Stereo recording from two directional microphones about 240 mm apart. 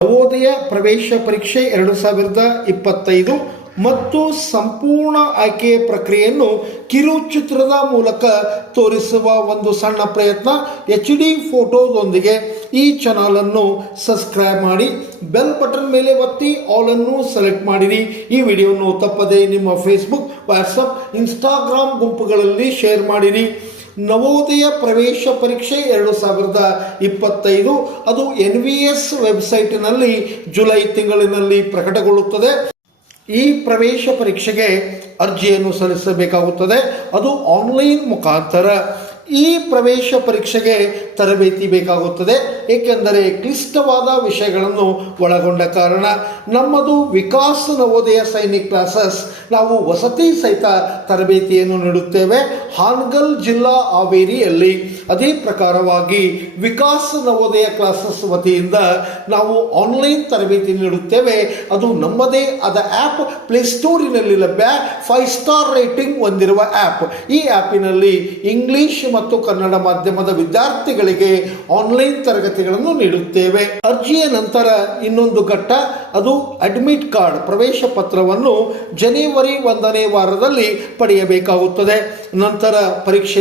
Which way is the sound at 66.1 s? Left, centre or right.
Right.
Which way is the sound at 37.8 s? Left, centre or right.
Right.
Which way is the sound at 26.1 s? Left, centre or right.
Right.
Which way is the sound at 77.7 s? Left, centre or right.
Right.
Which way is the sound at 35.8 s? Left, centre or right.
Right.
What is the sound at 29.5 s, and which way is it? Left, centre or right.
Speech, right.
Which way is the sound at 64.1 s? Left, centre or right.
Right.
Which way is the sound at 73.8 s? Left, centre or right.
Right.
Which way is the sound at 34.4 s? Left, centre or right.
Right.